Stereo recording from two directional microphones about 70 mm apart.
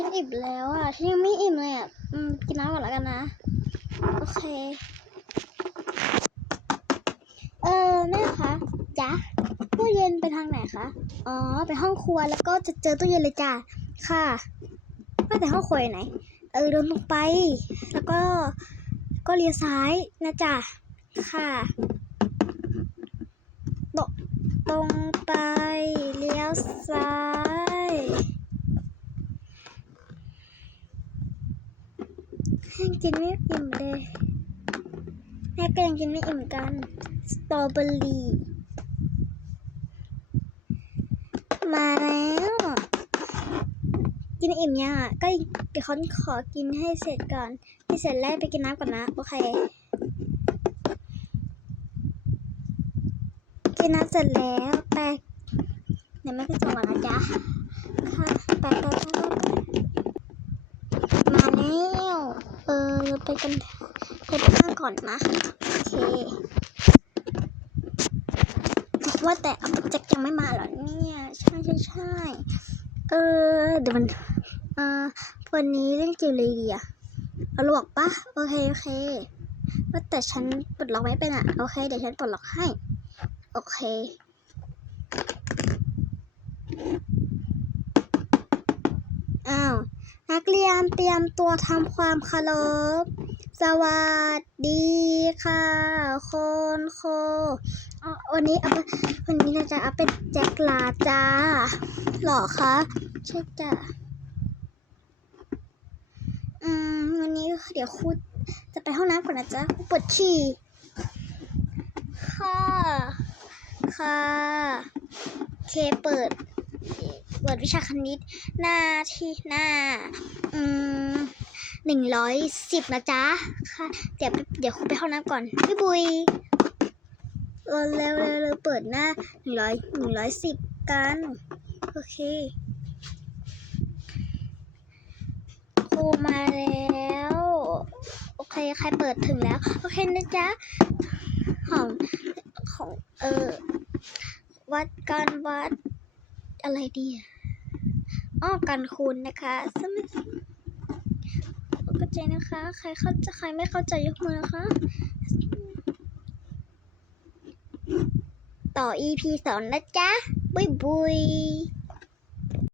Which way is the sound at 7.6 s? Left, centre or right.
Right.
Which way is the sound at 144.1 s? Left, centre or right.
Centre.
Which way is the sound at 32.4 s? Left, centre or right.
Right.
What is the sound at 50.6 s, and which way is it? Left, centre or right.
Knock, right.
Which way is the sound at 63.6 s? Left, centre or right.
Right.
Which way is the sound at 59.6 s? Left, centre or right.
Centre.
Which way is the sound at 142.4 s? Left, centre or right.
Centre.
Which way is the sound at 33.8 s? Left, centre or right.
Right.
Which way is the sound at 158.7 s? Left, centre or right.
Centre.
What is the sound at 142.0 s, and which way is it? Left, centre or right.
Speech, right.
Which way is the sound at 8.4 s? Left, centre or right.
Right.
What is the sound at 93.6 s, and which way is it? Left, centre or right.
Child singing, right.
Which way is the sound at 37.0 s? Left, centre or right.
Right.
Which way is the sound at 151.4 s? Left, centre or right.
Centre.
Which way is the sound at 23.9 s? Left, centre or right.
Right.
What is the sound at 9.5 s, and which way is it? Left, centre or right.
A child's voice, right.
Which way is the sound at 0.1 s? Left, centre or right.
Right.